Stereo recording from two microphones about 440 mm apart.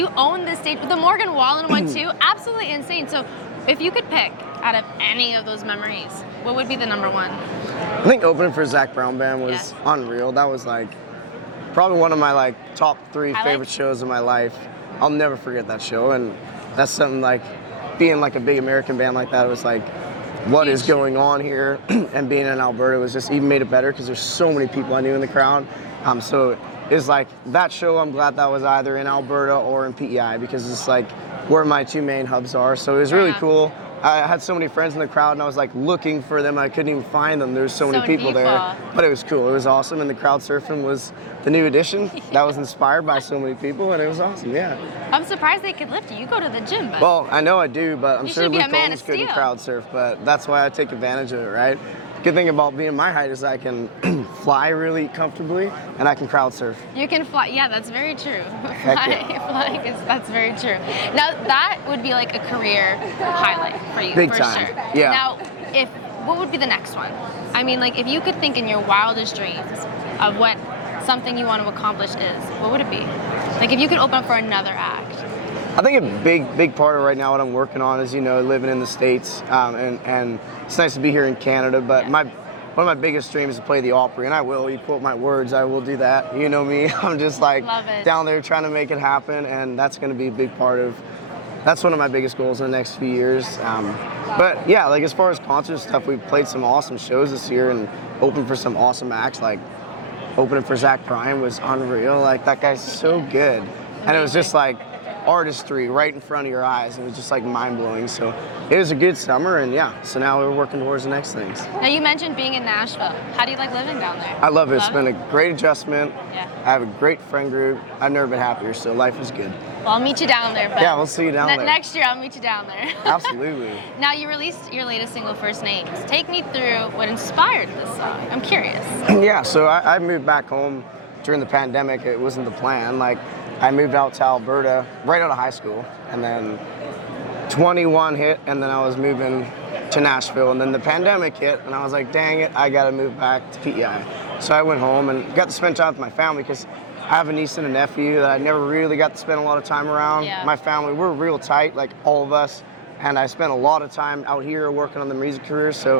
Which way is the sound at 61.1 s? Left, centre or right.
Left.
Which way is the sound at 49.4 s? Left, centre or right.
Right.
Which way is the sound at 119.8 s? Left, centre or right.
Left.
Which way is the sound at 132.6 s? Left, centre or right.
Right.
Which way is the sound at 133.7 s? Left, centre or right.
Right.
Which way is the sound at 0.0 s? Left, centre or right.
Left.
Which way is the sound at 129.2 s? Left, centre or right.
Right.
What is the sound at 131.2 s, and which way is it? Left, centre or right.
Speech, right.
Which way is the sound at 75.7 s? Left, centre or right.
Right.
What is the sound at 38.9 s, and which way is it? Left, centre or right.
Speech, right.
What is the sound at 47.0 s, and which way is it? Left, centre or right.
A man's voice, right.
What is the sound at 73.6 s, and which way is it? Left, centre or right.
Speech, left.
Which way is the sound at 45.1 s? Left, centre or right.
Left.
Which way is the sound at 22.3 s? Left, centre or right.
Right.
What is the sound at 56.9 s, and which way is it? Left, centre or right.
A woman's voice, left.